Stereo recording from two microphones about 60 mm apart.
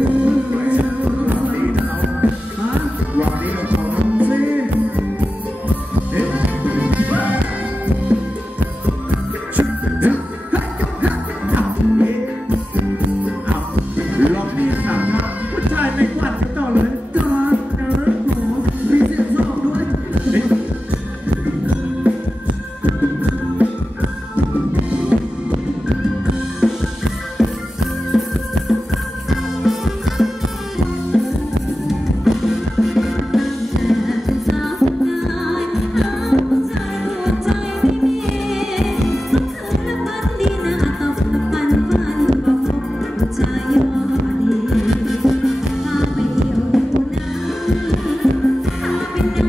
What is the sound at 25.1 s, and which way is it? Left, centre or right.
Music, right.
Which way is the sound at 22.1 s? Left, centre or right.
Right.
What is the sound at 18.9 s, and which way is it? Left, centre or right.
Music, right.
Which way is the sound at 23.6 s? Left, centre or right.
Right.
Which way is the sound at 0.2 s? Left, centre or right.
Right.